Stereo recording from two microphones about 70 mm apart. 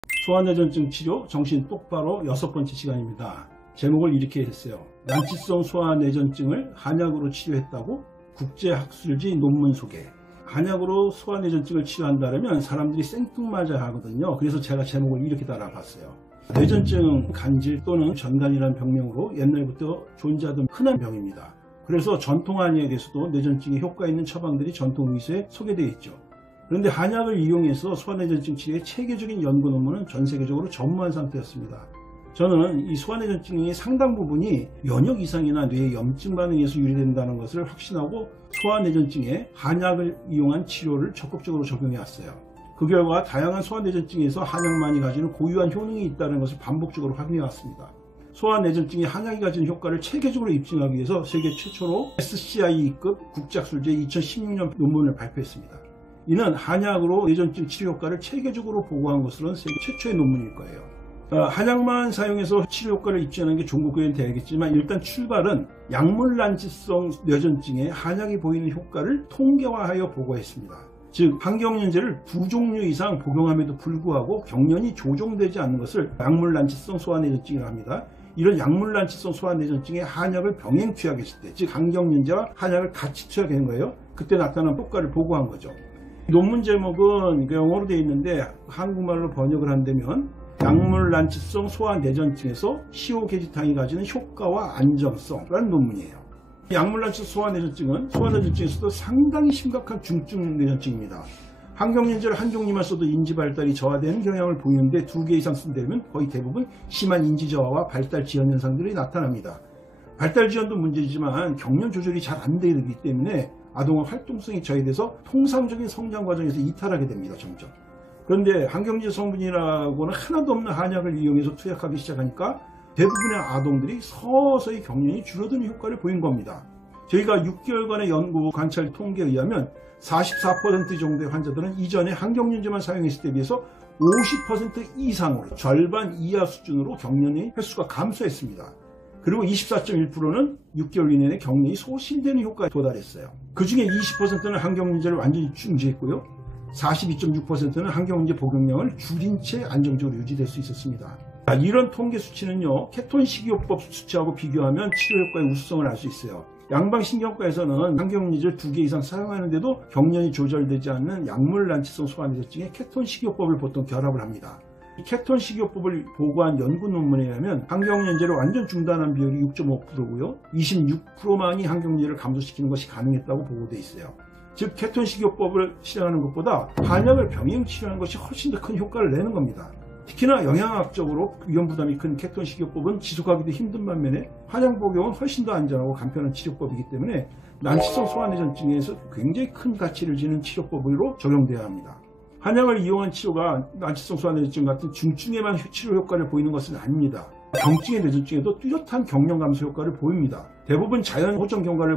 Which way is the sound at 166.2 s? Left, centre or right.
Centre.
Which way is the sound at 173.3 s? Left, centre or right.
Centre.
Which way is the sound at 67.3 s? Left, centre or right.
Centre.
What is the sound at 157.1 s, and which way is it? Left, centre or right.
Speech, centre.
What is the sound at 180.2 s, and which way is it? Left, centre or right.
Speech, centre.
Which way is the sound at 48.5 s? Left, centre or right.
Centre.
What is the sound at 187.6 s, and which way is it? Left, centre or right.
Speech, centre.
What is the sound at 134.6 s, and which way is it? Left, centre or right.
Speech, centre.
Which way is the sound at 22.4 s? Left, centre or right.
Centre.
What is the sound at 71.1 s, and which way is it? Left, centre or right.
Speech, centre.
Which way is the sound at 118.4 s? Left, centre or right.
Centre.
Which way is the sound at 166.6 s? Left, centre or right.
Centre.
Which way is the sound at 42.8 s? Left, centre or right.
Centre.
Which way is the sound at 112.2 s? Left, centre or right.
Centre.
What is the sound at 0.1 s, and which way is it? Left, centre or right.
Speech, centre.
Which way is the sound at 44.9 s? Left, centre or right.
Centre.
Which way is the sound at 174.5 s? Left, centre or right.
Centre.